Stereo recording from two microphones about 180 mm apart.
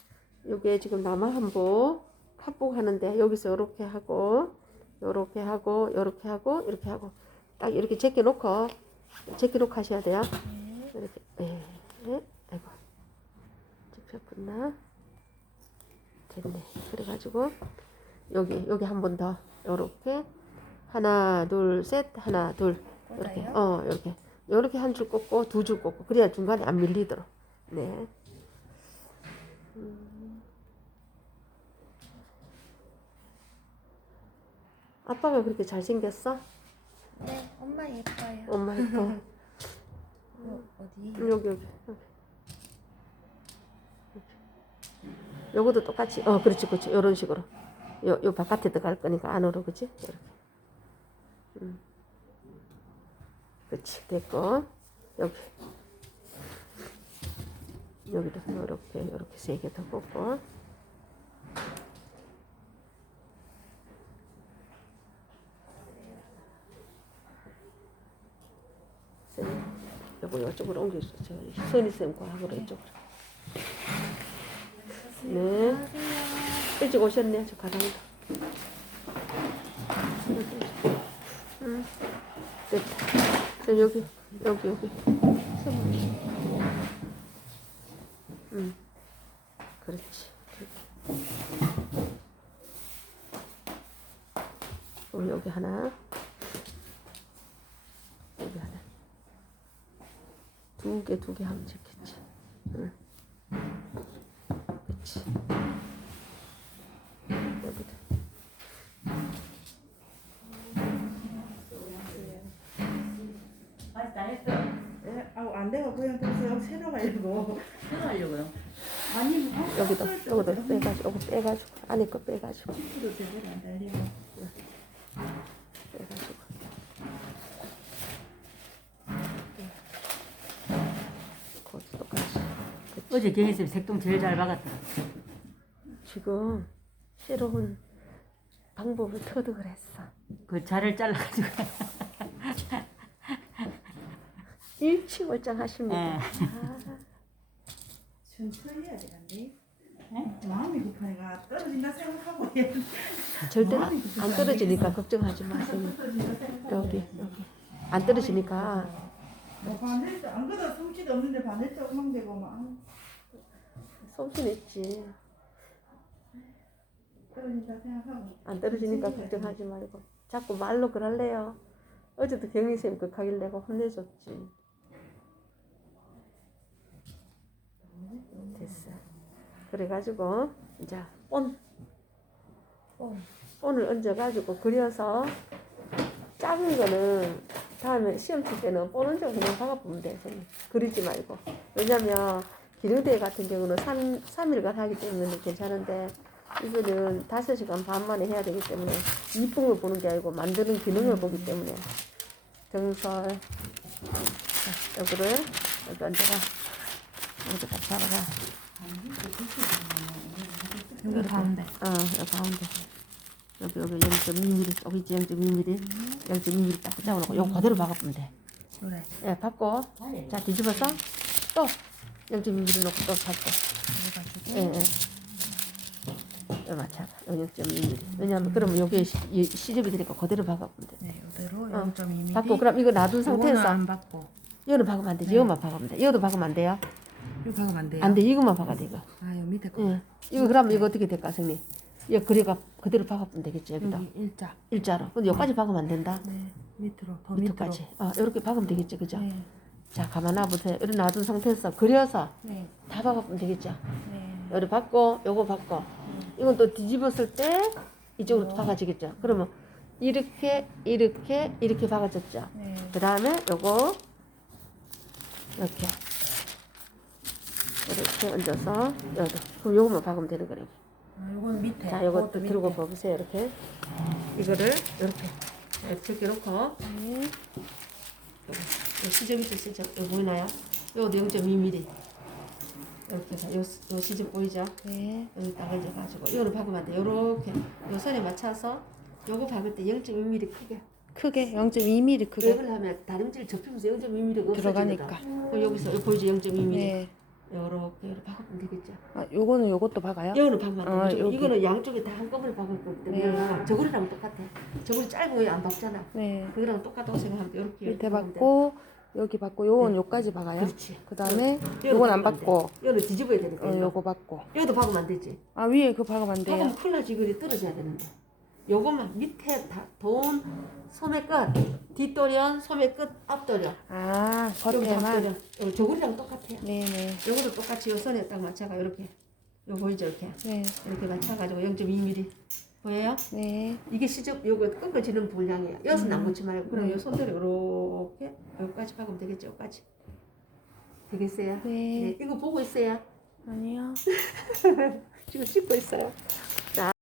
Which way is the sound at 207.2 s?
Centre (ahead or behind).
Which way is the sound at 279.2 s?
45° right (ahead or behind).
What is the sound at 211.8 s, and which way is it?
Speech, centre (ahead or behind).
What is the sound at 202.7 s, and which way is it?
Speech, 15° left (ahead or behind).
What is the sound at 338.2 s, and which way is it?
A woman's voice, 50° right (ahead or behind).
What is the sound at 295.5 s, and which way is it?
Speech, 40° right (ahead or behind).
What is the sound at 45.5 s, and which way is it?
A woman's voice, 15° left (ahead or behind).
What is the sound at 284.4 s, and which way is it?
Speech, 40° right (ahead or behind).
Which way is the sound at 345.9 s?
40° right (ahead or behind).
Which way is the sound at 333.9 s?
45° right (ahead or behind).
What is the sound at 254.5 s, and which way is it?
A woman's voice, 5° left (ahead or behind).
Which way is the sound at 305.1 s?
55° right (ahead or behind).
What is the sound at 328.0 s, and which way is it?
A woman's voice, 45° right (ahead or behind).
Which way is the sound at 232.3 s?
Centre (ahead or behind).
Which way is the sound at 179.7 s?
15° left (ahead or behind).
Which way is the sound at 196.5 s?
5° right (ahead or behind).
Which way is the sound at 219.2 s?
10° left (ahead or behind).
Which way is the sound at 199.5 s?
10° left (ahead or behind).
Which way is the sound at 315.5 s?
30° left (ahead or behind).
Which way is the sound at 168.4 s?
10° left (ahead or behind).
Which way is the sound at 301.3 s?
35° right (ahead or behind).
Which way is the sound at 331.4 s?
45° right (ahead or behind).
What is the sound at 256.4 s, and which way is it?
A woman's voice, 10° left (ahead or behind).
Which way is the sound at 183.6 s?
10° left (ahead or behind).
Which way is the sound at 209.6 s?
10° right (ahead or behind).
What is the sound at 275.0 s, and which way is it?
Speech, 80° right.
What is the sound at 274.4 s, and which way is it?
Speech, 65° right (ahead or behind).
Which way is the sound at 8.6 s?
Centre (ahead or behind).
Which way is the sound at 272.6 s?
15° right (ahead or behind).